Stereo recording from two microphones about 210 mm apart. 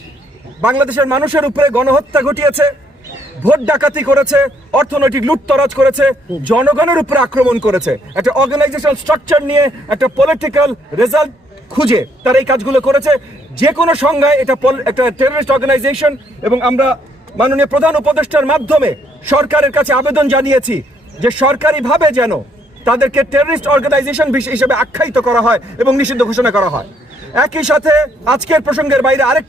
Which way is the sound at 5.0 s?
15° right (ahead or behind).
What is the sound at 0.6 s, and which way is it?
A man's voice, 5° right (ahead or behind).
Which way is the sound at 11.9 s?
15° right (ahead or behind).